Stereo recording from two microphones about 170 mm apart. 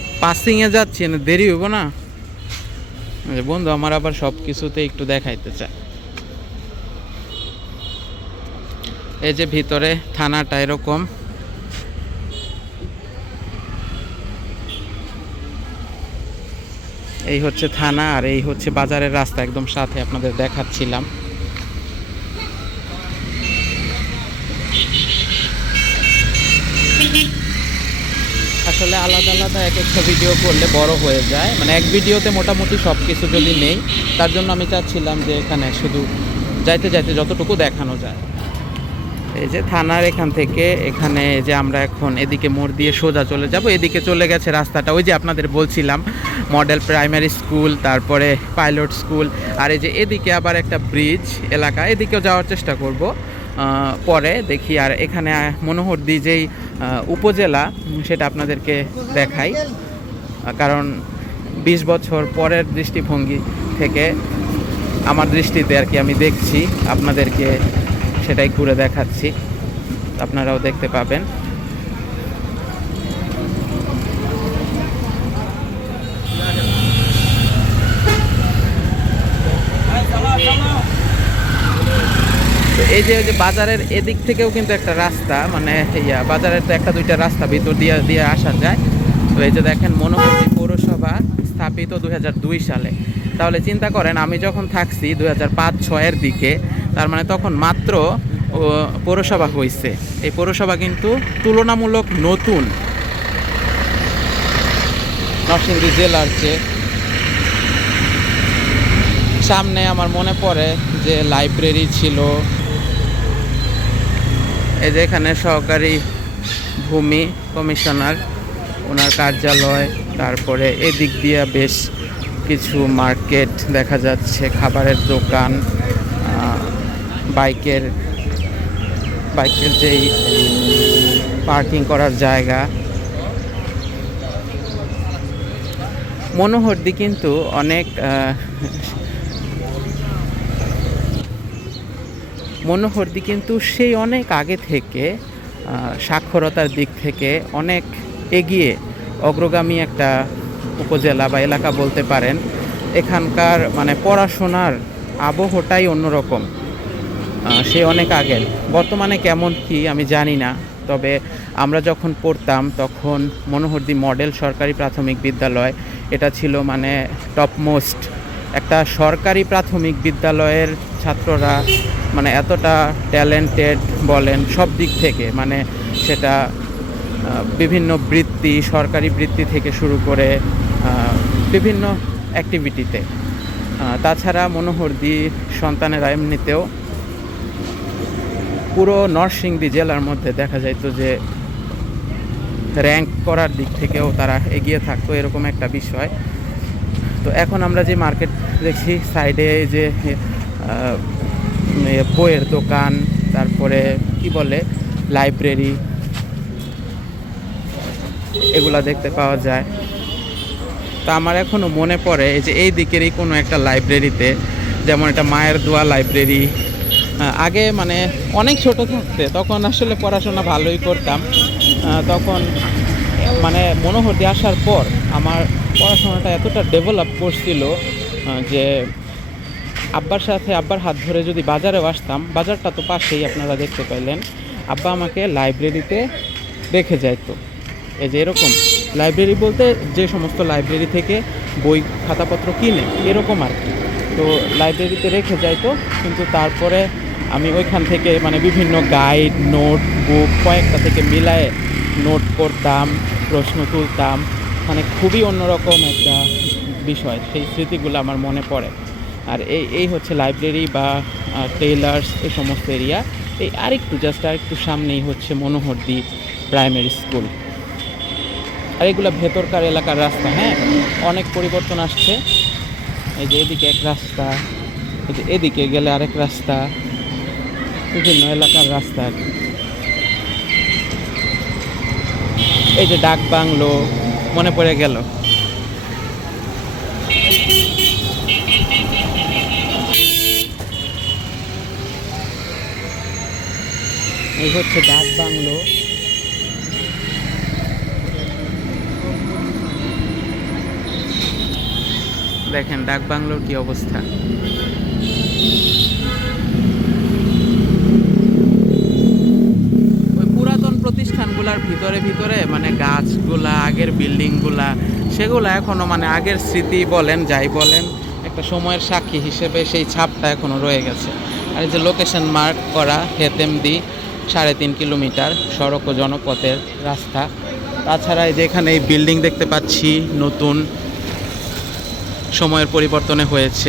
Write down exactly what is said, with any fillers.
পাসিংয়ে যাচ্ছি না, দেরি হইব না। বন্ধু আমার আবার সব কিছুতে একটু দেখাইতে চায়। এই যে ভিতরে থানাটা এরকম, এই হচ্ছে থানা আর এই হচ্ছে বাজারের রাস্তা একদম সাথে আপনাদের দেখাচ্ছিলাম। আসলে আলাদা আলাদা এক একটা ভিডিও করলে বড় হয়ে যায়, মানে এক ভিডিওতে মোটামুটি সব কিছু যদি নেই, তার জন্য আমি চাচ্ছিলাম যে এখানে শুধু যাইতে যাইতে যতটুকু দেখানো যায়। এই যে থানার এখান থেকে এখানে যে আমরা এখন এদিকে মোড় দিয়ে সোজা চলে যাব, এদিকে চলে গেছে রাস্তাটা ওই যে আপনাদের বলছিলাম মডেল প্রাইমারি স্কুল, তারপরে পাইলট স্কুল, আর এই যে এদিকে আবার একটা ব্রিজ এলাকা, এদিকেও যাওয়ার চেষ্টা করব পরে দেখি। আর এখানে মনোহরদী যেই উপজেলা সেটা আপনাদেরকে দেখাই, কারণ বিশ বছর পরের দৃষ্টিভঙ্গি থেকে আমার দৃষ্টিতে আর কি আমি দেখছি, আপনাদেরকে সেটাই ঘুরে দেখাচ্ছি, আপনারাও দেখতে পাবেন। এই যে যে বাজারের এদিক থেকেও কিন্তু একটা রাস্তা, মানে ইয়া বাজারের তো একটা দুইটা রাস্তা ভিতর দিয়ে দিয়ে আসা যায়। তো এই যে দেখেন মনোহরদী পৌরসভা স্থাপিত দুই হাজার দুই সালে, তাহলে চিন্তা করেন আমি যখন থাকছি দুই হাজার পাঁচ ছয়ের দিকে, তার মানে তখন মাত্র পৌরসভা হয়েছে। এই পৌরসভা কিন্তু তুলনামূলক নতুন নরসিংদী জেলার চেয়ে। সামনে আমার মনে পড়ে যে লাইব্রেরি ছিল, এই যে এখানে সহকারী ভূমি কমিশনার ওনার কার্যালয়, তারপরে এদিক দিয়ে বেশ কিছু মার্কেট দেখা যাচ্ছে, খাবারের দোকান, বাইকের বাইকের যেই পার্কিং করার জায়গা। মনোহরদী কিন্তু অনেক মনোহরদী কিন্তু সেই অনেক আগে থেকে সাক্ষরতার দিক থেকে অনেক এগিয়ে অগ্রগামী একটা উপজেলা বা এলাকা বলতে পারেন। এখানকার মানে পড়াশোনার আবহটাই অন্যরকম, সে অনেক আগের। বর্তমানে কেমন কি আমি জানি না, তবে আমরা যখন পড়তাম তখন মনোহরদী মডেল সরকারি প্রাথমিক বিদ্যালয় এটা ছিল মানে টপমোস্ট একটা সরকারি প্রাথমিক বিদ্যালয়ের ছাত্ররা মানে এতটা ট্যালেন্টেড বলেন সব দিক থেকে, মানে সেটা বিভিন্ন বৃত্তি, সরকারি বৃত্তি থেকে শুরু করে বিভিন্ন অ্যাক্টিভিটিতে। তাছাড়া মনোহরদীর সন্তানেরা এমনিতেও পুরো নরসিংদী জেলার মধ্যে দেখা যাইতো যে র্যাঙ্ক করার দিক থেকেও তারা এগিয়ে থাকতো, এরকম একটা বিষয়। তো এখন আমরা যে মার্কেট দেখছি সাইডে যে বইয়ের দোকান, তারপরে কি বলে লাইব্রেরি, এগুলা দেখতে পাওয়া যায়। তা আমার এখনও মনে পড়ে যে এই দিকেরই কোনো একটা লাইব্রেরিতে, যেমন এটা মায়ের দোয়া লাইব্রেরি, আগে মানে অনেক ছোট থাকতে তখন আসলে পড়াশোনা ভালোই করতাম। তখন মানে মনোহরদী আসার পর আমার পড়াশোনাটা এতটা ডেভেলপ করছিল যে আব্বার সাথে আব্বার হাত ধরে যদি বাজারেও আসতাম, বাজারটা তো পাশেই আপনারা দেখতে পাইলেন, আব্বা আমাকে লাইব্রেরিতে রেখে যাইতো। এই যে এরকম লাইব্রেরি বলতে যে সমস্ত লাইব্রেরি থেকে বই খাতাপত্র কিনে এরকম আর কি, তো লাইব্রেরিতে রেখে যাইতো। কিন্তু তারপরে আমি ওইখান থেকে মানে বিভিন্ন গাইড, নোট বুক কয়েকটা থেকে মিলায়ে নোট করতাম, প্রশ্ন তুলতাম, মানে খুবই অন্যরকম একটা বিষয়। সেই স্মৃতিগুলো আমার মনে পড়ে। আর এই এই হচ্ছে লাইব্রেরি বা টেইলার্স এই সমস্ত এরিয়া। এই আরেকটু জাস্ট আরেকটু সামনেই হচ্ছে মনোহরদী প্রাইমারি স্কুল। আর এগুলো ভেতরকার এলাকার রাস্তা, হ্যাঁ অনেক পরিবর্তন আসছে। এই যে এদিকে এক রাস্তা, এই যে এদিকে গেলে আরেক রাস্তা, বিভিন্ন এলাকার রাস্তা। এই যে ডাক বাংলো মনে পড়ে গেল। এই হচ্ছে ডাক বাংলো। দেখেন ডাক বাংলোর কি অবস্থা। ওই পুরাতন প্রতিষ্ঠানগুলার ভিতরে ভিতরে মানে গাছগুলা, আগের বিল্ডিংগুলা, সেগুলো এখনো মানে আগের স্মৃতি বলেন যাই বলেন একটা সময়ের সাক্ষী হিসেবে সেই ছাপটা এখনো রয়ে গেছে। আর এই যে লোকেশন মার্ক করা হেতেমদি সাড়ে তিন কিলোমিটার সড়ক ও জনপথের রাস্তা। তাছাড়া এই যে এখানে এই বিল্ডিং দেখতে পাচ্ছি নতুন, সময়ের পরিবর্তনে হয়েছে।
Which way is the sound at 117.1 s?
15° left (ahead or behind).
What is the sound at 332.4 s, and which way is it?
Speech, 10° left (ahead or behind).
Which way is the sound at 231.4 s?
10° left (ahead or behind).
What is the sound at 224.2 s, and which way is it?
Speech, 10° left (ahead or behind).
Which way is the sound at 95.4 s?
5° left (ahead or behind).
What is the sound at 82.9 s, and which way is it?
Speech, 5° left (ahead or behind).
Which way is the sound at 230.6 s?
10° left (ahead or behind).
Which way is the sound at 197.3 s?
5° left (ahead or behind).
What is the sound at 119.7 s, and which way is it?
Speech, 10° left (ahead or behind).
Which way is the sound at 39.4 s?
5° right (ahead or behind).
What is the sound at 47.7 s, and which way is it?
Speech, 10° left (ahead or behind).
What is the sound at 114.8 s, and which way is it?
Speech, 15° left (ahead or behind).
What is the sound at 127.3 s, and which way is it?
Speech, 15° left (ahead or behind).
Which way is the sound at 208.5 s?
10° left (ahead or behind).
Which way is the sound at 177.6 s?
10° left (ahead or behind).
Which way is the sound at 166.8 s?
10° left (ahead or behind).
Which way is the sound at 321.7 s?
15° left (ahead or behind).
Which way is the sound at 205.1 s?
5° left (ahead or behind).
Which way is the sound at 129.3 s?
20° left (ahead or behind).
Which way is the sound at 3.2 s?
Centre (ahead or behind).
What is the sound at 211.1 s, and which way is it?
Speech, 5° left (ahead or behind).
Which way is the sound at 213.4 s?
20° left (ahead or behind).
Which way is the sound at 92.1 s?
5° left (ahead or behind).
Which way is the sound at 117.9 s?
Centre (ahead or behind).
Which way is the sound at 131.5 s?
15° left (ahead or behind).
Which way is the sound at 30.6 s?
5° left (ahead or behind).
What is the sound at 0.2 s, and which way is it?
Speech, centre (ahead or behind).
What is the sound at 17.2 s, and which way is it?
Speech, centre (ahead or behind).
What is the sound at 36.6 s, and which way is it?
Speech, 10° left (ahead or behind).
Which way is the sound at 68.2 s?
15° left (ahead or behind).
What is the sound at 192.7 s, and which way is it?
Speech, 10° left (ahead or behind).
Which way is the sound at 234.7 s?
10° left (ahead or behind).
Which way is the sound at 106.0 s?
5° left (ahead or behind).